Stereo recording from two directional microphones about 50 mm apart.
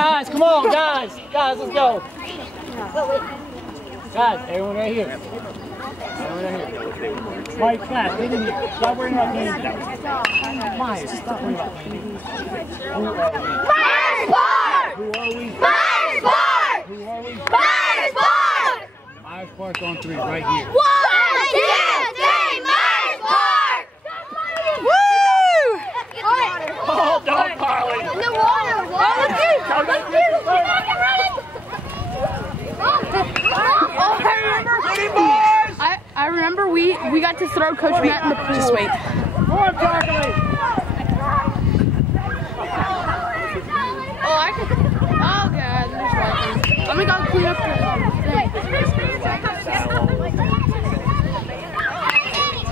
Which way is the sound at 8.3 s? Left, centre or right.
Left.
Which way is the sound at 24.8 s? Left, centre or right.
Centre.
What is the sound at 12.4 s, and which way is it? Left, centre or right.
Speech, left.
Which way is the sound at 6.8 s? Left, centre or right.
Left.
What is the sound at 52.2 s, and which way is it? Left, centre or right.
Run, right.